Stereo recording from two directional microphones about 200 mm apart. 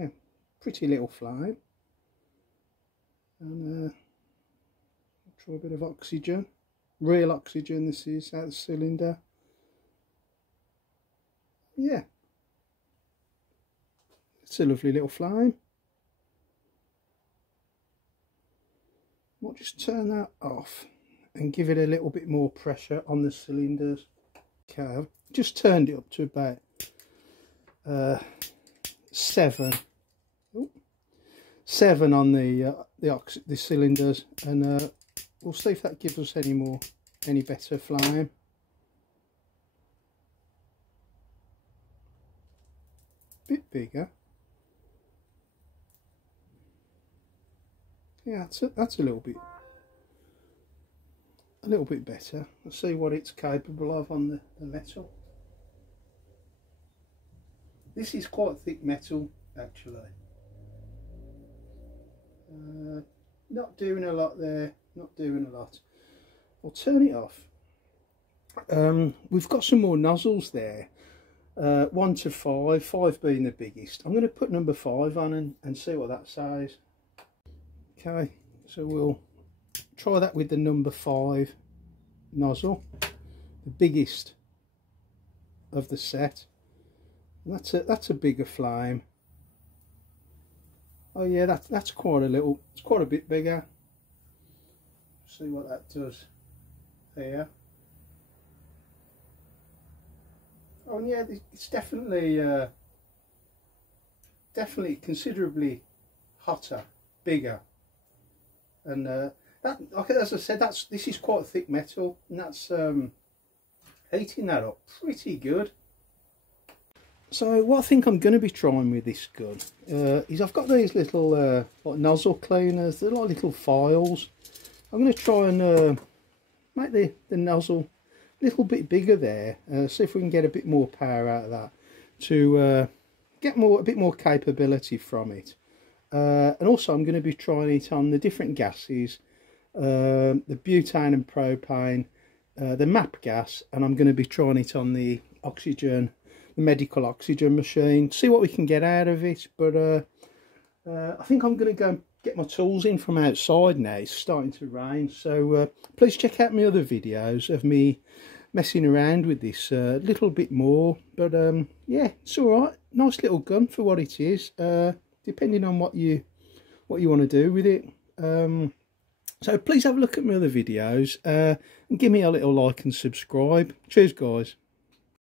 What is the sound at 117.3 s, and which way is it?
Speech, 50° left (ahead or behind).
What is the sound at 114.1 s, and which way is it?
Speech, 45° left (ahead or behind).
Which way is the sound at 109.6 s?
45° left (ahead or behind).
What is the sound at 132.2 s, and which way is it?
Speech, 45° left (ahead or behind).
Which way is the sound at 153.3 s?
45° left (ahead or behind).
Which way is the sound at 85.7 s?
50° left (ahead or behind).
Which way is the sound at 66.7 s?
50° left (ahead or behind).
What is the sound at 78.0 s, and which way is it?
Speech, 45° left (ahead or behind).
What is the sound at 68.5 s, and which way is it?
Speech, 50° left (ahead or behind).